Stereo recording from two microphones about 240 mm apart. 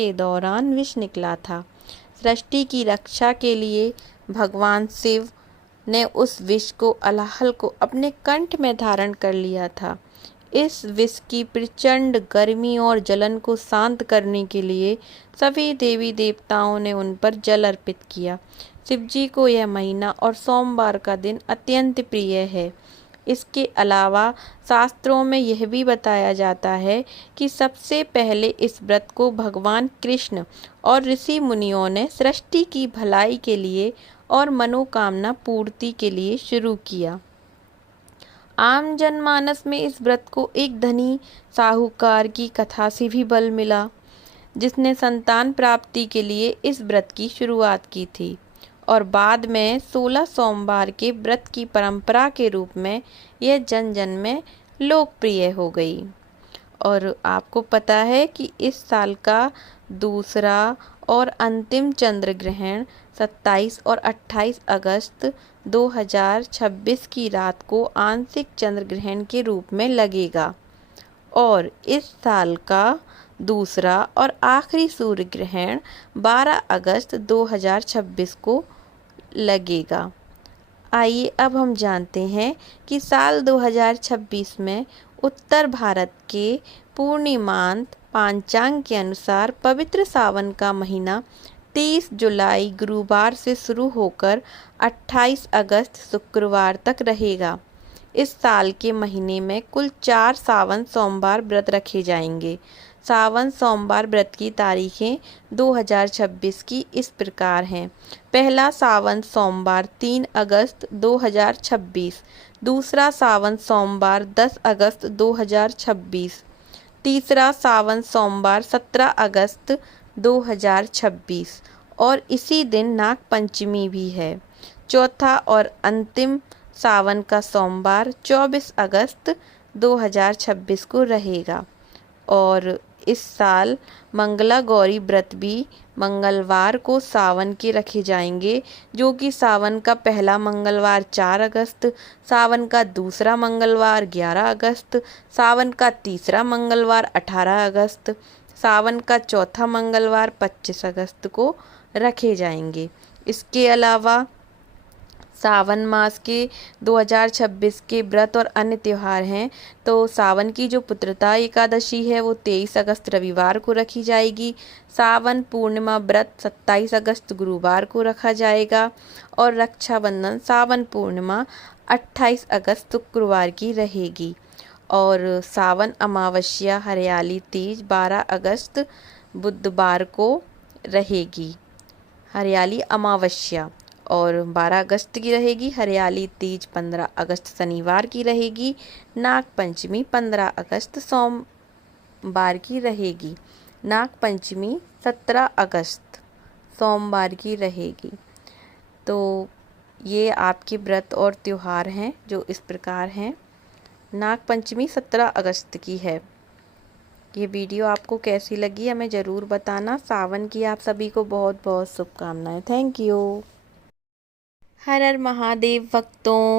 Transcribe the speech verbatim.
के दौरान विष निकला था। सृष्टि की रक्षा के लिए भगवान शिव ने उस विष को अलाहल को अपने कंठ में धारण कर लिया था। इस विष की प्रचंड गर्मी और जलन को शांत करने के लिए सभी देवी देवताओं ने उन पर जल अर्पित किया। शिवजी को यह महीना और सोमवार का दिन अत्यंत प्रिय है। इसके अलावा शास्त्रों में यह भी बताया जाता है कि सबसे पहले इस व्रत को भगवान कृष्ण और ऋषि मुनियों ने सृष्टि की भलाई के लिए और मनोकामना पूर्ति के लिए शुरू किया। आम जनमानस में इस व्रत को एक धनी साहूकार की कथा से भी बल मिला, जिसने संतान प्राप्ति के लिए इस व्रत की शुरुआत की थी और बाद में सोलह सोमवार के व्रत की परंपरा के रूप में यह जन जन में लोकप्रिय हो गई। और आपको पता है कि इस साल का दूसरा और अंतिम चंद्र ग्रहण सत्ताईस और अट्ठाईस अगस्त दो हज़ार छब्बीस की रात को आंशिक चंद्र ग्रहण के रूप में लगेगा और इस साल का दूसरा और आखिरी सूर्य ग्रहण बारह अगस्त दो हज़ार छब्बीस को लगेगा। आइए अब हम जानते हैं कि साल दो हज़ार छब्बीस में उत्तर भारत के पूर्णिमांत पांचांग के अनुसार पवित्र सावन का महीना तीस जुलाई गुरुवार से शुरू होकर अट्ठाईस अगस्त शुक्रवार तक रहेगा। इस साल के महीने में कुल चार सावन सोमवार व्रत रखे जाएंगे। सावन सोमवार व्रत की तारीखें दो हज़ार छब्बीस की इस प्रकार हैं। पहला सावन सोमवार तीन अगस्त दो हज़ार छब्बीस, दूसरा सावन सोमवार दस अगस्त दो हज़ार छब्बीस, तीसरा सावन सोमवार सत्रह अगस्त दो हज़ार छब्बीस और इसी दिन नाग पंचमी भी है। चौथा और अंतिम सावन का सोमवार चौबीस अगस्त दो हज़ार छब्बीस को रहेगा और इस साल मंगला गौरी व्रत भी मंगलवार को सावन के रखे जाएंगे, जो कि सावन का पहला मंगलवार चार अगस्त, सावन का दूसरा मंगलवार ग्यारह अगस्त, सावन का तीसरा मंगलवार अठारह अगस्त, सावन का चौथा मंगलवार पच्चीस अगस्त को रखे जाएंगे। इसके अलावा सावन मास के दो हज़ार छब्बीस के व्रत और अन्य त्यौहार हैं। तो सावन की जो पुत्रता एकादशी है वो तेईस अगस्त रविवार को रखी जाएगी। सावन पूर्णिमा व्रत सत्ताईस अगस्त गुरुवार को रखा जाएगा और रक्षाबंधन सावन पूर्णिमा अट्ठाईस अगस्त शुक्रवार की रहेगी और सावन अमावस्या हरियाली तीज बारह अगस्त बुधवार को रहेगी, हरियाली अमावस्या, और बारह अगस्त की रहेगी। हरियाली तीज पंद्रह अगस्त शनिवार की रहेगी। नाग पंचमी पंद्रह अगस्त सोमवार की रहेगी। नाग पंचमी सत्रह अगस्त सोमवार की रहेगी। तो ये आपके व्रत और त्यौहार हैं जो इस प्रकार हैं। नाग पंचमी सत्रह अगस्त की है। ये वीडियो आपको कैसी लगी हमें ज़रूर बताना। सावन की आप सभी को बहुत बहुत शुभकामनाएं। Thank you. हर हर महादेव भक्तों।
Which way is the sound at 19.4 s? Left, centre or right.
Centre.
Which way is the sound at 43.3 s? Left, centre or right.
Centre.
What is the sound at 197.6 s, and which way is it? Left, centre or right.
Speech, centre.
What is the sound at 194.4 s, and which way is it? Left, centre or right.
A woman's voice, centre.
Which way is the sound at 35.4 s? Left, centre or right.
Centre.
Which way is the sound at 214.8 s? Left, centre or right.
Right.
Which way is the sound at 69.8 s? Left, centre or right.
Centre.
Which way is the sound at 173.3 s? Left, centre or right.
Centre.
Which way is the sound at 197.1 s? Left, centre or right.
Centre.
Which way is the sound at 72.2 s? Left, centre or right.
Centre.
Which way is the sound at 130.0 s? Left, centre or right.
Centre.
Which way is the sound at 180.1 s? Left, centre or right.
Centre.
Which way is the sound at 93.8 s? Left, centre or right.
Right.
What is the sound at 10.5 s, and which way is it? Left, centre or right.
Speech, centre.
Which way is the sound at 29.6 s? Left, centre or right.
Centre.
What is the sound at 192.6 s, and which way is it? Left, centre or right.
A woman's voice, centre.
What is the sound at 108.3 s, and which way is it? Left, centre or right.
Speech, centre.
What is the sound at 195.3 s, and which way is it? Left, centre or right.
Speech, centre.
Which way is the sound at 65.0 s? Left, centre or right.
Centre.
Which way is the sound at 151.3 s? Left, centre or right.
Centre.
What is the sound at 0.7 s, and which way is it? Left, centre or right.
Speech, centre.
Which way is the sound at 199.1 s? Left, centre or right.
Centre.